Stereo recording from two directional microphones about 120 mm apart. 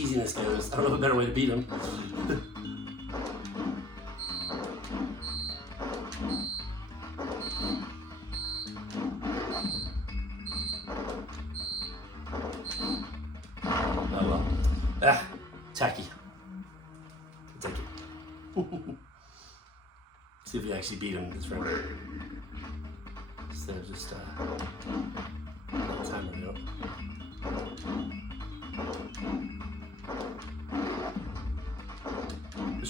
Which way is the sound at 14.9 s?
70° right (ahead or behind).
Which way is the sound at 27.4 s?
25° left (ahead or behind).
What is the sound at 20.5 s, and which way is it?
Speech, 50° right (ahead or behind).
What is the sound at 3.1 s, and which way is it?
Music, 25° left (ahead or behind).